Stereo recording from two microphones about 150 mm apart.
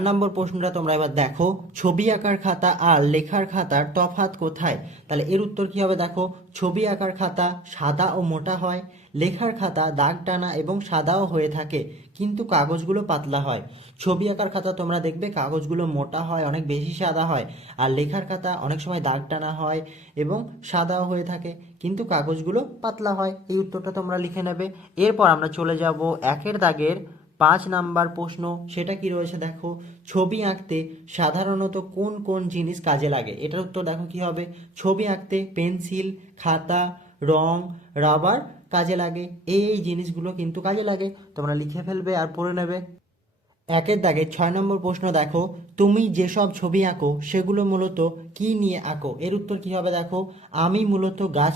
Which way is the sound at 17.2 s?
50° right (ahead or behind).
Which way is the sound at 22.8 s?
25° right (ahead or behind).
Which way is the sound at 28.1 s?
30° right (ahead or behind).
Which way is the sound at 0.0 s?
45° right (ahead or behind).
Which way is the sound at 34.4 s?
55° right (ahead or behind).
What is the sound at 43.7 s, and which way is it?
Speech, 40° right (ahead or behind).